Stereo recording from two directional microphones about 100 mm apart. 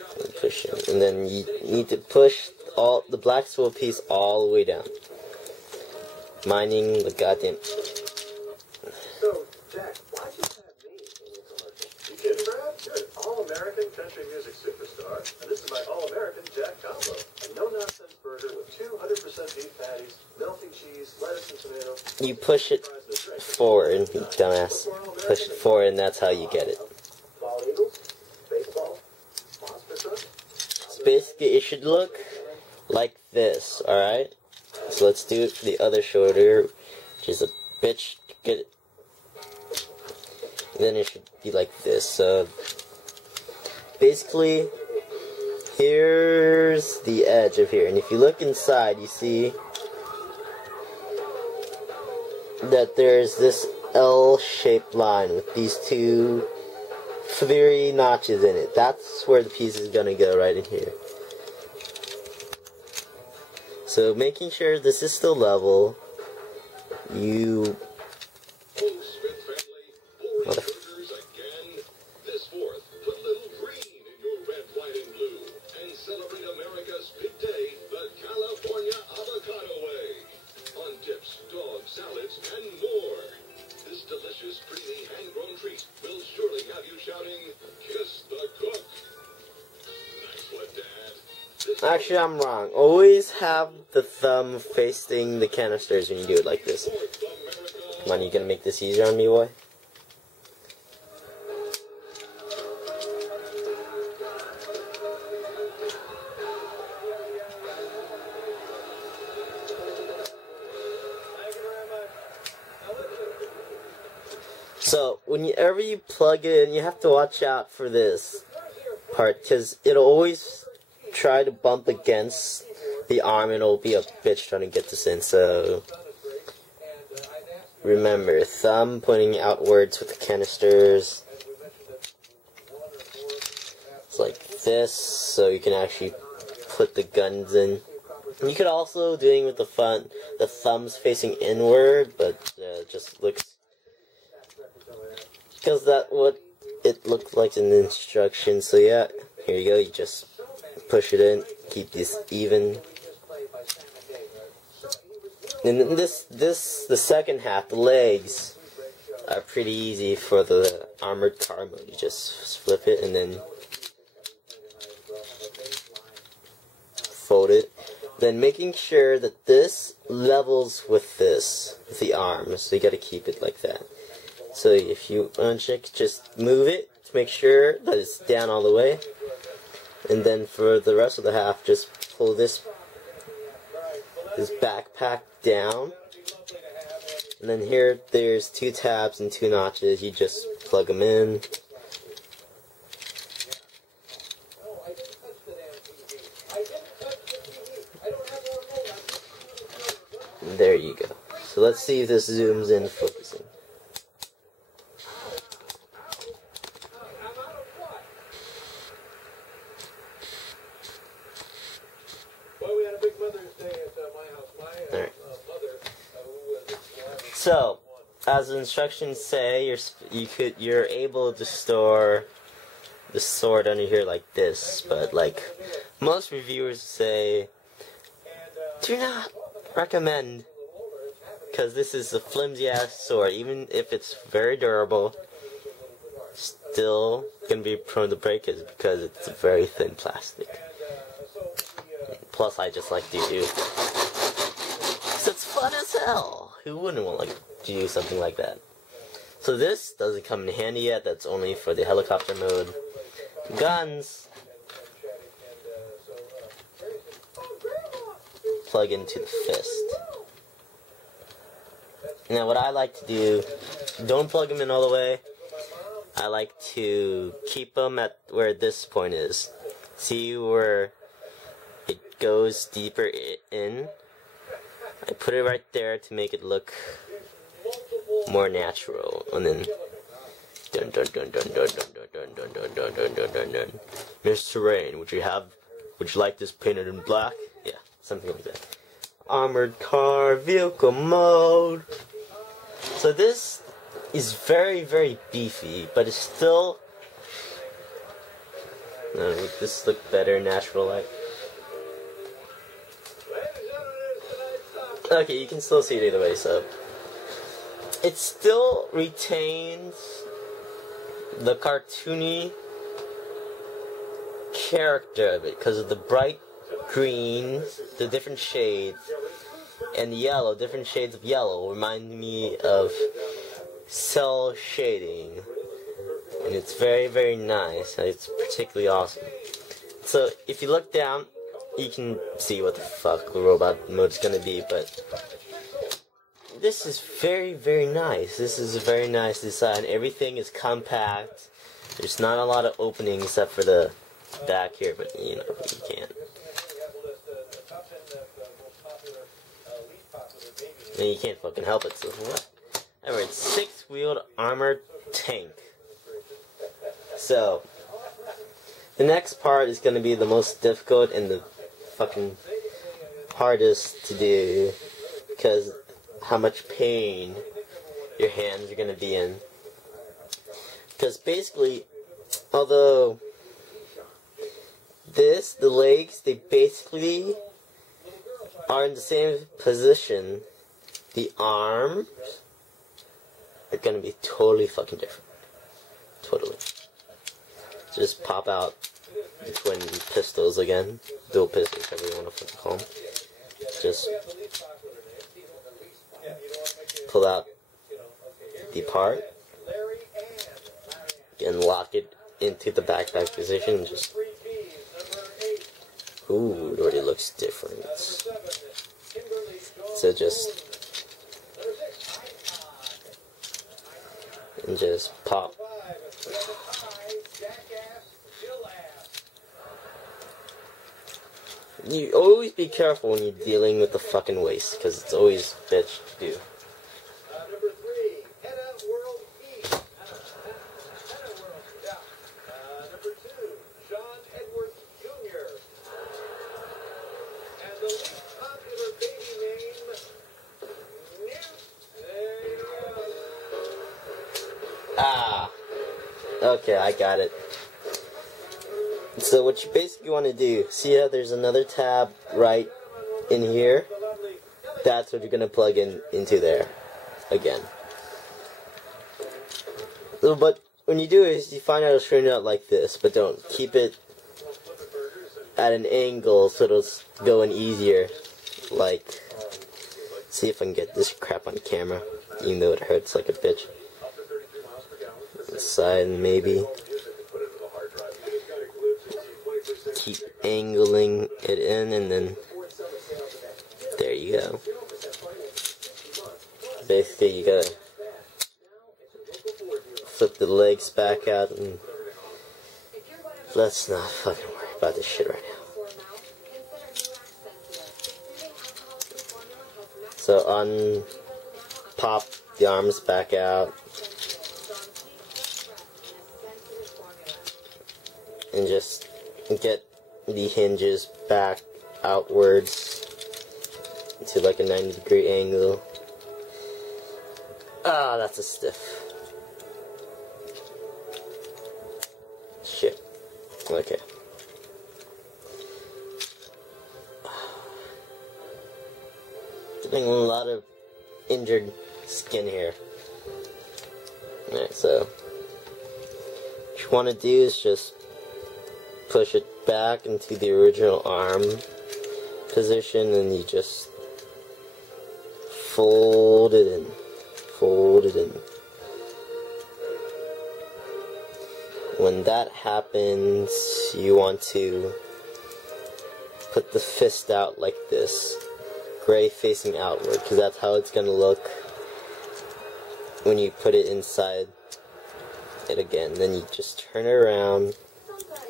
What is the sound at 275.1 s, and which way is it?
Speech, 25° left (ahead or behind).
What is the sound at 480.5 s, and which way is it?
Speech, 15° left (ahead or behind).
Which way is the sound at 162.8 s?
15° left (ahead or behind).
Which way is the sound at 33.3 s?
15° left (ahead or behind).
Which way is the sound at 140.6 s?
20° left (ahead or behind).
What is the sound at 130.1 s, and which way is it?
Speech, 30° left (ahead or behind).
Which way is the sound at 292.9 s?
10° left (ahead or behind).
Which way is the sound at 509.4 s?
Centre (ahead or behind).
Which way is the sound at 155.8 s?
20° left (ahead or behind).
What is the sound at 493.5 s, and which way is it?
Speech, centre (ahead or behind).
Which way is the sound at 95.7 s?
20° left (ahead or behind).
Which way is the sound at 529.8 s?
25° left (ahead or behind).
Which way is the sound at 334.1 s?
Centre (ahead or behind).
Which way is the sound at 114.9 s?
Centre (ahead or behind).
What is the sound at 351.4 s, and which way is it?
Speech, 20° left (ahead or behind).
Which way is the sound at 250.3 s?
15° left (ahead or behind).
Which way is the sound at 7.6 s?
Centre (ahead or behind).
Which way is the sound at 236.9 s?
25° left (ahead or behind).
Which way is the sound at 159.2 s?
20° left (ahead or behind).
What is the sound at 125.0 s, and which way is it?
Speech, 30° left (ahead or behind).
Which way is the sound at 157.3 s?
20° left (ahead or behind).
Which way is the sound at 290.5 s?
20° left (ahead or behind).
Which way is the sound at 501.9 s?
25° left (ahead or behind).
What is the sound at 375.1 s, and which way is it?
Speech, 20° left (ahead or behind).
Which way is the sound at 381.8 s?
20° left (ahead or behind).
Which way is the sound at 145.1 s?
Centre (ahead or behind).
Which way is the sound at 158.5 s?
Centre (ahead or behind).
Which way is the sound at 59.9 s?
35° left (ahead or behind).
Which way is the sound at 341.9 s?
Centre (ahead or behind).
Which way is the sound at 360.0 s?
15° left (ahead or behind).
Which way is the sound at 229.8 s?
15° left (ahead or behind).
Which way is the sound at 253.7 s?
15° left (ahead or behind).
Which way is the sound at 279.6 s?
Centre (ahead or behind).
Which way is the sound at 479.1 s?
Centre (ahead or behind).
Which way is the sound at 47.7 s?
20° left (ahead or behind).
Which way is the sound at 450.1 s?
20° left (ahead or behind).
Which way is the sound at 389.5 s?
5° left (ahead or behind).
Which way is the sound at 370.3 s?
5° left (ahead or behind).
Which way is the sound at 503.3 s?
20° left (ahead or behind).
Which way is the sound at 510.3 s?
20° left (ahead or behind).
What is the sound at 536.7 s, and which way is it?
Speech, 10° left (ahead or behind).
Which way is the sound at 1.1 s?
15° left (ahead or behind).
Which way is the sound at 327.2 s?
15° left (ahead or behind).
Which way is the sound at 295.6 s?
Centre (ahead or behind).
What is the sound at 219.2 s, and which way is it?
Speech, 35° left (ahead or behind).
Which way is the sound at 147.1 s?
35° left (ahead or behind).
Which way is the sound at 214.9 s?
Centre (ahead or behind).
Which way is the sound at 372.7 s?
25° left (ahead or behind).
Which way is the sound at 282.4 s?
30° left (ahead or behind).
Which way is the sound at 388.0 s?
20° left (ahead or behind).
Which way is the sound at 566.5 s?
15° left (ahead or behind).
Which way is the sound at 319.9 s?
20° left (ahead or behind).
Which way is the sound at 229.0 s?
30° left (ahead or behind).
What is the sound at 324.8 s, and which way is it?
Speech, 25° left (ahead or behind).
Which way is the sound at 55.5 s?
25° left (ahead or behind).